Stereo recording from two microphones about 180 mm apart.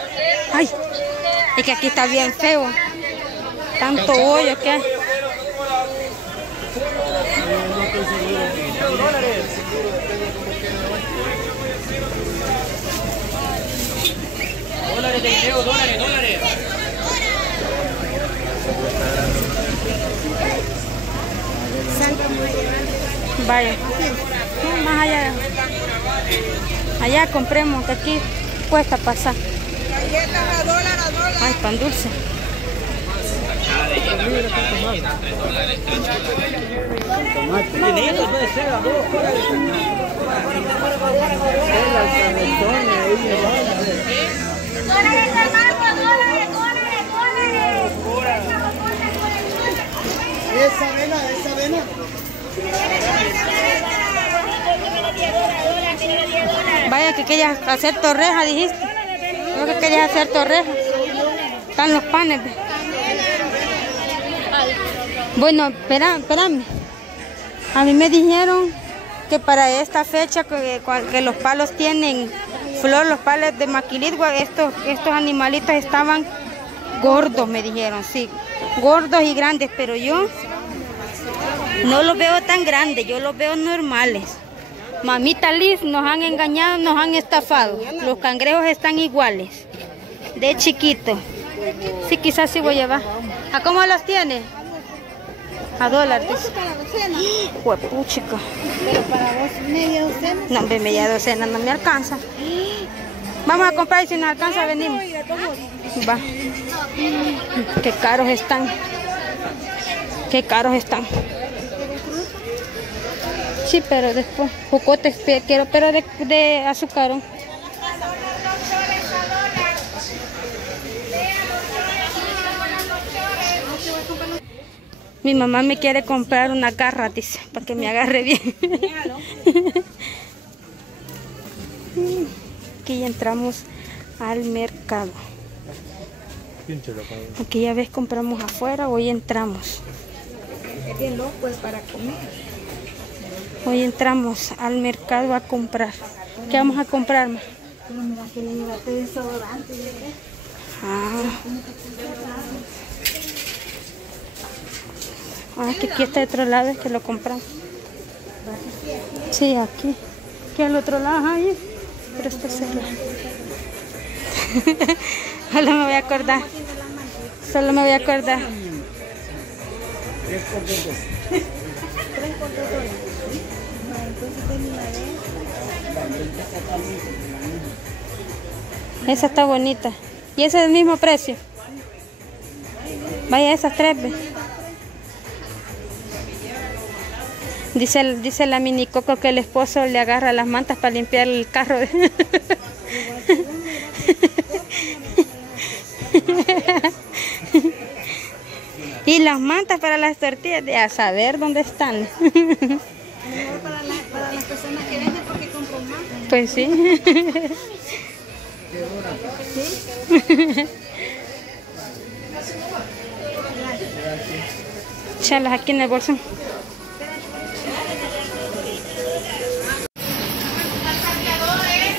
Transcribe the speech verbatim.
Ay, es que aquí está bien feo. Tanto hoyo que hay. Dólares de video, dólares, dólares. Vaya, no, más allá. Allá compremos, que aquí cuesta pasar. Galletas a dólar, a dólar. Ay, pan dulce. Esa avena, esa avena. Vaya que querías hacer torreja, dijiste. Creo que querías hacer torreja. Están los panes. Bueno, espera, espérame. A mí me dijeron que para esta fecha que, que los palos tienen flor, los palos de maquilitgua, estos, estos animalitos estaban gordos, me dijeron, sí, gordos y grandes, pero yo no los veo tan grandes, yo los veo normales. Mamita Liz, nos han engañado, nos han estafado. Los cangrejos están iguales, de chiquito. Sí, quizás sí voy a llevar. ¿A cómo los tiene? A dólar. Huepuchica. Pero para vos media docena. No, media docena no me alcanza. Vamos a comprar y si nos alcanza venimos. Va. Qué caros están. Qué caros están. Sí, pero después. Jocotes quiero, pero de, de azúcar. Mi mamá me quiere comprar una garra, dice, para que me agarre bien. Aquí ya entramos al mercado. Aquí ya ves, compramos afuera, hoy entramos. Es bien loco, es para comer. Hoy entramos al mercado a comprar. ¿Qué vamos a comprar, ma? Pero mira que le llevaste desodorante. Ah. Ah, que aquí está de otro lado, es que lo compramos. Sí, aquí. Aquí al otro lado, ahí. Pero está cerrado. Solo me voy a acordar. Solo me voy a acordar. Tres por dos. Tres por dos. Esa está bonita. ¿Y ese es el mismo precio? Vaya, esas tres, ¿ves? Dice, dice la mini Coco que el esposo le agarra las mantas para limpiar el carro. Y las mantas para las tortillas, de a saber dónde están. Para, la, para las personas que venden porque compran más. Pues sí. ¿Sí? Chalas aquí en el bolso.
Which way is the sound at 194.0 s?
15° left (ahead or behind).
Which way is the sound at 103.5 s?
10° left (ahead or behind).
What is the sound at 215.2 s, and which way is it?
A woman's voice, 5° left (ahead or behind).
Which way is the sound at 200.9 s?
20° left (ahead or behind).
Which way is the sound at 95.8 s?
10° right (ahead or behind).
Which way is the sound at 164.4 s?
10° right (ahead or behind).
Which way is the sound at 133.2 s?
10° left (ahead or behind).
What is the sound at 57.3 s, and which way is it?
A woman's voice, 15° left (ahead or behind).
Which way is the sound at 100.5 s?
5° left (ahead or behind).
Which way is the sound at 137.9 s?
15° left (ahead or behind).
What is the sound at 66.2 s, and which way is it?
Speech, 30° left (ahead or behind).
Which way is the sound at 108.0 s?
20° left (ahead or behind).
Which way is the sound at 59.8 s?
5° left (ahead or behind).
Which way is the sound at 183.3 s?
10° left (ahead or behind).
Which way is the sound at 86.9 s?
40° right (ahead or behind).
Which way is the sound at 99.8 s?
50° right (ahead or behind).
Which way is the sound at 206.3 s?
15° left (ahead or behind).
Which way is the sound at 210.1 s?
15° left (ahead or behind).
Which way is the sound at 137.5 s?
Centre (ahead or behind).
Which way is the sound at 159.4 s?
25° left (ahead or behind).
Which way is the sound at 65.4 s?
25° left (ahead or behind).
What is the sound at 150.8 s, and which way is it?
Speech, 5° left (ahead or behind).